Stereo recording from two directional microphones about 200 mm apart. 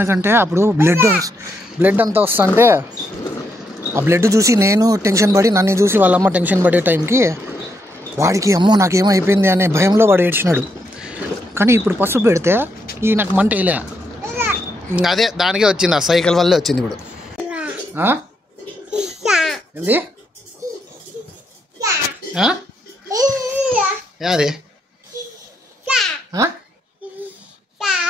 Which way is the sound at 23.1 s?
15° right (ahead or behind).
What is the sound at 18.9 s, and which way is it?
Babbling, 5° right (ahead or behind).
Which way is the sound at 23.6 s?
5° right (ahead or behind).